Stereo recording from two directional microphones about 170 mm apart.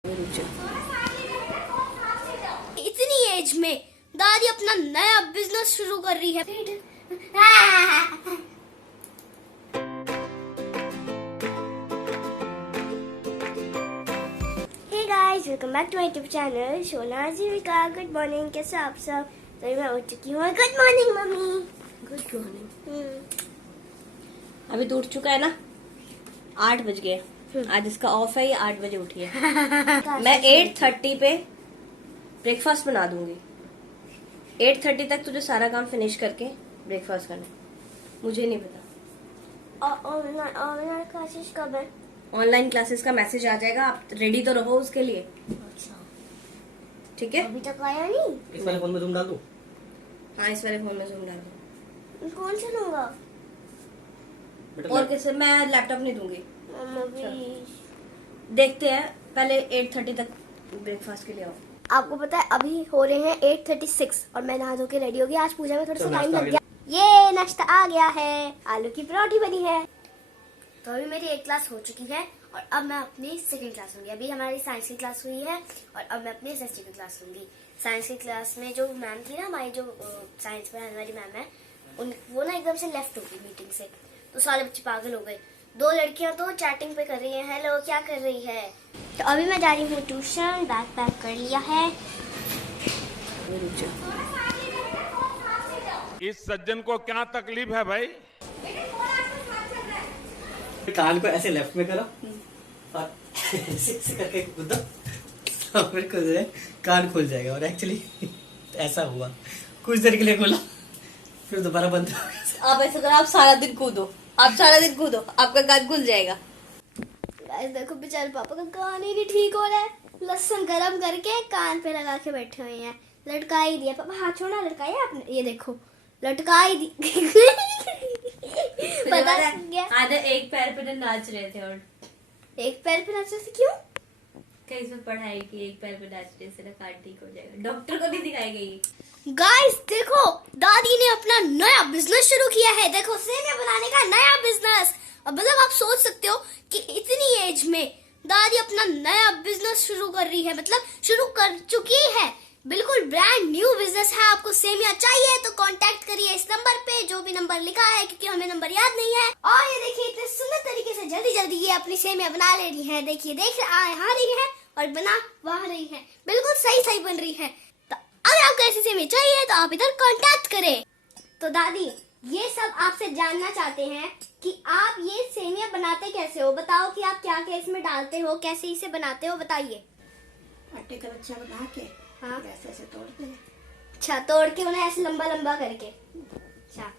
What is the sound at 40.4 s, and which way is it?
Female singing, 15° right (ahead or behind).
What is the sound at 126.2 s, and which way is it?
A child's voice, 5° right (ahead or behind).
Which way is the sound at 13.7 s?
5° right (ahead or behind).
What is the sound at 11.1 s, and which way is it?
Music, 10° right (ahead or behind).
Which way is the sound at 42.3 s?
80° right.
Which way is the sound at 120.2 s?
10° right (ahead or behind).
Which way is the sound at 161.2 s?
15° left (ahead or behind).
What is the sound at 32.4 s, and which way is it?
A woman's voice, 25° right (ahead or behind).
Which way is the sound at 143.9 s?
15° left (ahead or behind).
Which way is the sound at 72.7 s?
15° left (ahead or behind).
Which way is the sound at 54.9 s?
30° right (ahead or behind).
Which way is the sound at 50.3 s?
60° right (ahead or behind).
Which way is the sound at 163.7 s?
5° left (ahead or behind).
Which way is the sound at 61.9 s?
10° right (ahead or behind).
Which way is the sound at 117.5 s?
10° right (ahead or behind).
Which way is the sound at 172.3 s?
5° right (ahead or behind).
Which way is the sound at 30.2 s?
30° right (ahead or behind).